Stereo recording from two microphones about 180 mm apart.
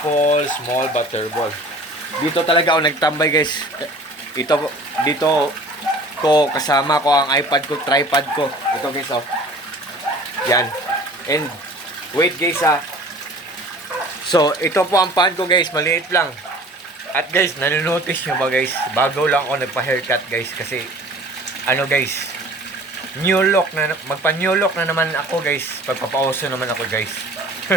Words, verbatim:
Small, small butterball. Dito talaga ako nagtambay, guys. Dito, dito ko kasama ko ang iPad ko, tripod ko. Ito, guys, oh. Yan. And, wait, guys, ha. So, ito po ang pan ko, guys. Maliit lang. At, guys, nanonotice nyo ba, guys? Bago lang ako nagpa-haircut, guys. Kasi, ano, guys, new look na, magpa-new look na naman ako, guys. Pagpapauso naman ako, guys.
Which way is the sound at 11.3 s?
20° left (ahead or behind).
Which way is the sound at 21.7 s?
10° left (ahead or behind).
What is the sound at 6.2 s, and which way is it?
Speech, 20° left (ahead or behind).